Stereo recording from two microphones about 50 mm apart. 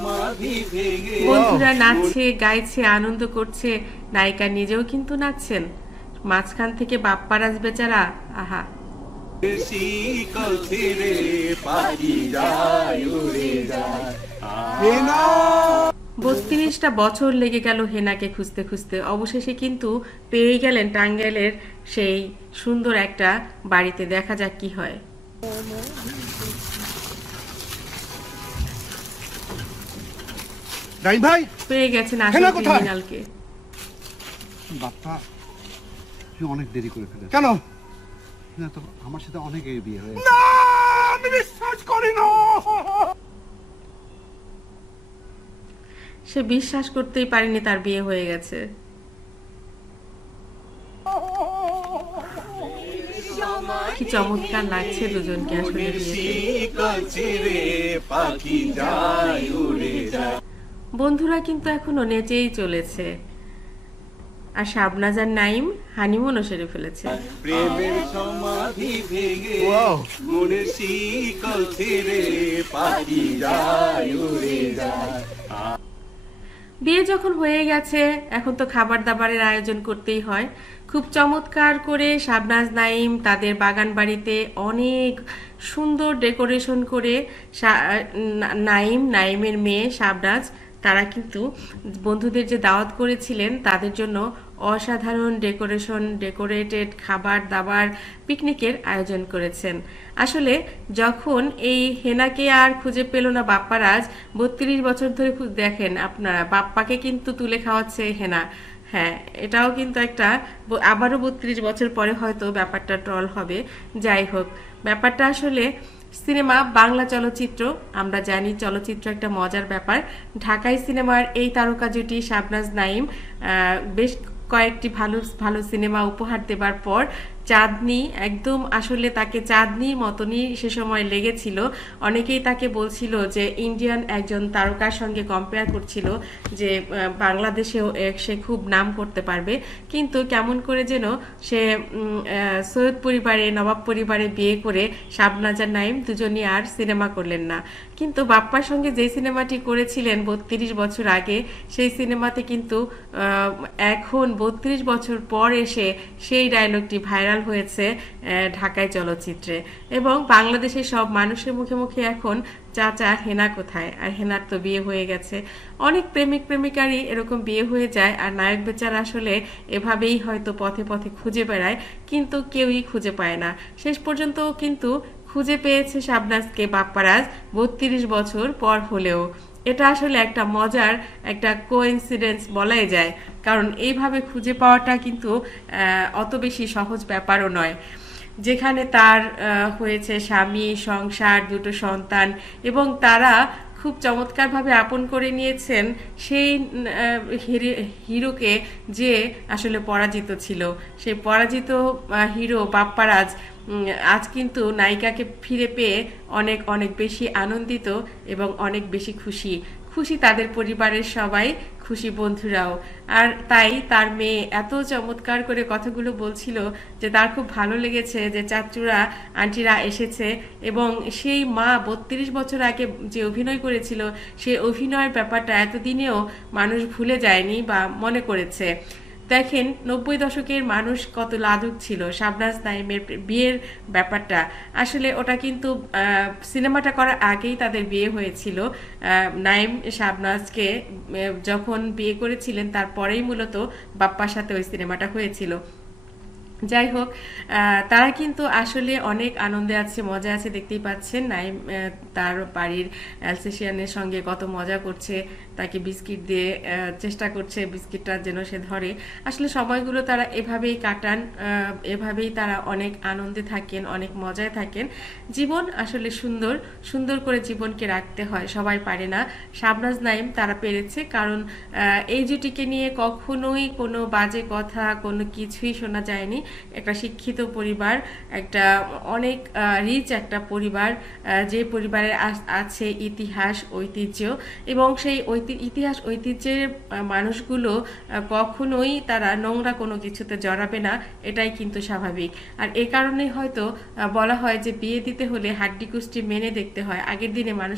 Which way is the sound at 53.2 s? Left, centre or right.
Centre.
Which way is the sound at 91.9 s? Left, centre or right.
Centre.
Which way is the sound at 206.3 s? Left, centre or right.
Centre.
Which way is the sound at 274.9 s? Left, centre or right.
Centre.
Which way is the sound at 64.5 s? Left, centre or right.
Centre.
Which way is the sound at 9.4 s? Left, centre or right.
Centre.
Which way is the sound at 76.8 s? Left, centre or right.
Centre.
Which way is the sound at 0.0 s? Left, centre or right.
Centre.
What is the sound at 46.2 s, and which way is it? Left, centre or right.
A woman's voice, centre.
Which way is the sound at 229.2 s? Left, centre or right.
Centre.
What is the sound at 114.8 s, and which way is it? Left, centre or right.
A woman's voice, centre.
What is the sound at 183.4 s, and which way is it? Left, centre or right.
A woman's voice, centre.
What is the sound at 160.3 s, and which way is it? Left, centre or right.
A woman's voice, centre.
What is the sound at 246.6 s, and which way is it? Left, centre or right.
A woman's voice, centre.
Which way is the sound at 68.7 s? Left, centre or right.
Centre.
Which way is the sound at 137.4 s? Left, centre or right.
Centre.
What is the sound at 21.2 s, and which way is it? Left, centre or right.
Speech, centre.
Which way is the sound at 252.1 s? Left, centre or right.
Centre.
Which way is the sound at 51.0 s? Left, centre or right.
Centre.